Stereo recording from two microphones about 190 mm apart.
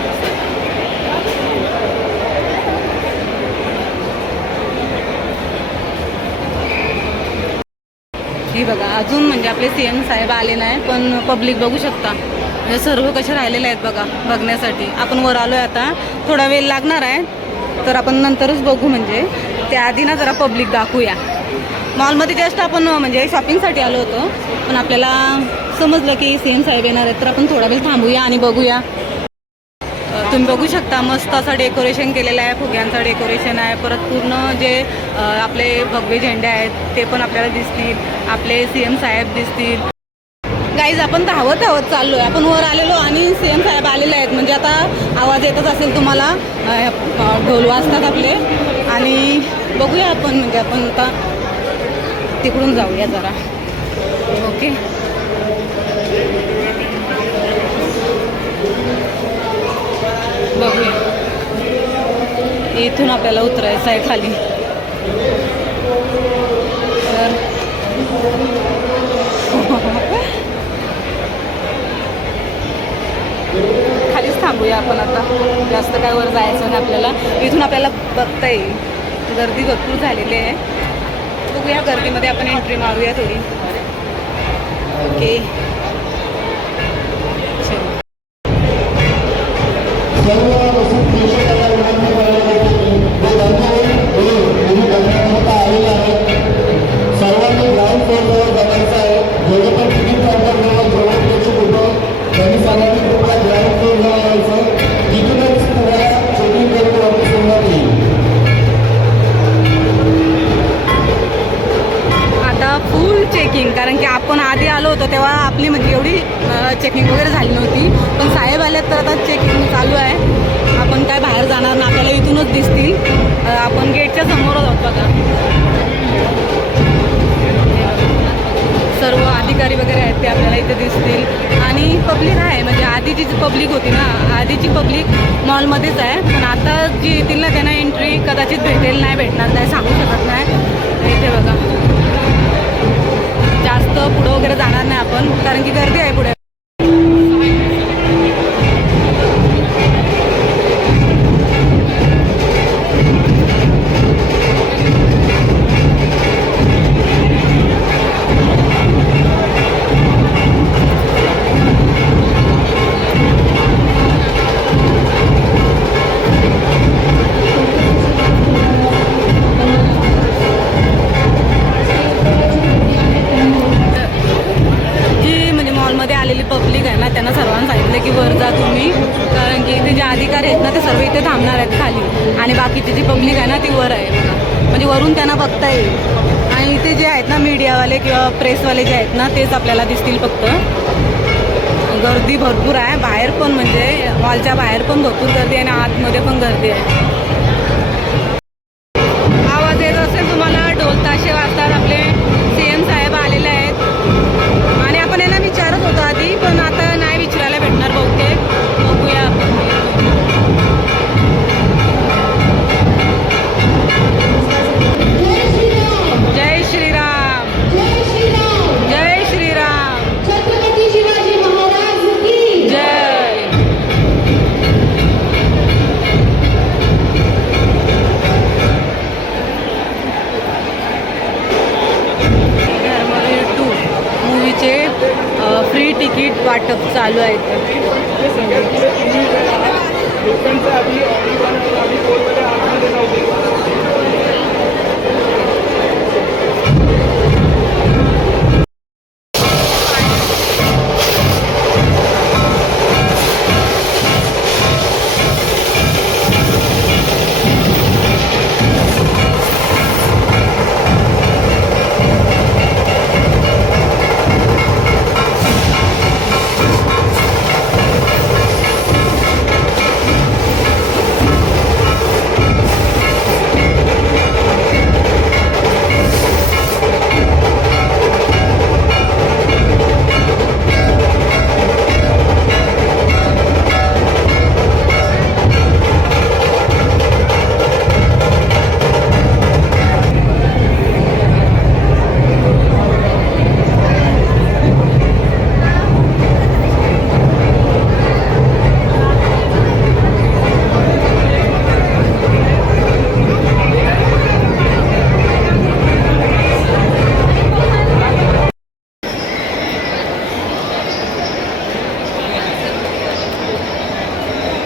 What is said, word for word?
हे बघा अजून म्हणजे आपले सीएम साहेब आले नाही, पण पब्लिक बघू शकता म्हणजे सर्व कसे राहिलेले आहेत बघा बघण्यासाठी. आपण वर आलो आहे, आता थोडा वेळ लागणार आहे, तर आपण नंतरच बघू. म्हणजे त्याआधी ना जरा पब्लिक दाखवूया. मॉलमध्ये जस्ट आपण म्हणजे शॉपिंगसाठी आलो होतो, पण आपल्याला समजलं की सीएम साहेब येणार आहेत, तर आपण थोडा वेळ थांबूया आणि बघूया. तुम्ही बघू शकता मस्त असं डेकोरेशन केलेलं आहे, फुग्यांचं डेकोरेशन आहे. परत पूर्ण जे आपले भगवे झेंडे आहेत ते पण आपल्याला दिसतील, आपले सीएम साहेब दिसतील. गाईज आपण धावत धावत चाललो आहे, आपण वर आलेलो आणि सीएम साहेब आलेले आहेत. म्हणजे आता आवाज येतच असेल तुम्हाला, ढोल वाजतात आपले. आणि बघूया आपण म्हणजे आपण आता तिकडून जाऊया जरा. ओके बघूया, इथून आपल्याला उतरायचं आहे खाली. तर खालीच थांबूया आपण आता, जास्त काय वर जायचं नाही आपल्याला. इथून आपल्याला बघता येईल, गर्दी भरपूर झालेली आहे. बघूया गर्दीमध्ये आपण एंट्री मारूया थोडी. ओके सर्वांनी ग्राउंड फ्लोअरवर जायचं आहे. जेवढे पण तिकीट काउंटरवर जेवढे पैसे होतं त्यांनी सर्वांनी कृपया ग्राउंड फ्लोअरला यायचं. तिथूनच तुम्हाला चेकिंग करून वापस होणार नाही. आता फुल चेकिंग, कारण की आपण आधी आलो होतो तेव्हा आपली म्हणजे एवढी चेकिंग वगैरे झाली नव्हती, पण साहेब आले तर आता चेकिंग चालू आहे. आपण काय बाहेर जाणार ना, आपल्याला इथूनच दिसतील. आपण गेटच्या समोरच आहोत बघा. सर्व अधिकारी वगैरे आहेत ते आपल्याला इथे दिसतील. आणि पब्लिक आहे, म्हणजे आधीची जी पब्लिक होती ना, आधीची पब्लिक मॉलमध्येच आहे, पण आता जी येतील ना त्यांना एंट्री कदाचित भेटेल नाही भेटणार काय सांगू शकत नाही. इथे बघा जास्त पुढं वगैरे जाणार नाही आपण, कारण की गर्दी आहे पुढे. पब्लिक आहे ना, त्यांना सर्वांना सांगितलं की वर जा तुम्ही, कारण की इथे जे अधिकारी आहेत ना ते सर्व इथे थांबणार आहेत खाली, आणि बाकीची जी पब्लिक आहे ना ती वर आहे, म्हणजे वरून त्यांना बघता येईल. आणि इथे जे आहेत ना मीडियावाले किंवा प्रेसवाले जे आहेत ना तेच आपल्याला दिसतील फक्त. गर्दी भरपूर आहे बाहेर पण, म्हणजे मॉलच्या बाहेर पण भरपूर गर्दी आहे आणि आतमध्ये पण गर्दी आहे. आवाज येत असेल तुम्हाला, ढोल ताशे वाजतात. आपले सी एम साहेब आलेले आहेत आणि आपण यांना विचारत होतो आधी, पण आता नाही विचारायला भेटणार बहुतेक. बघूया आपण. जय श्रीराम, जय श्रीराम, छत्रपती शिवाजी महाराज की जय. धर्मवीर टू मूवीचे फ्री तिकीट वाटप चालू आहे.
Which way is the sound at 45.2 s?
30° right (ahead or behind).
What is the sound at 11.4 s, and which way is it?
A woman's voice, 5° right (ahead or behind).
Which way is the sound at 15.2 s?
5° left (ahead or behind).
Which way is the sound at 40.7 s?
Centre (ahead or behind).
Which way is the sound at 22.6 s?
5° right (ahead or behind).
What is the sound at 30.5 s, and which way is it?
A woman's voice, centre (ahead or behind).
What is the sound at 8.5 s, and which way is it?
A woman's voice, 10° right (ahead or behind).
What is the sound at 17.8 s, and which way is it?
A woman's voice, 15° right (ahead or behind).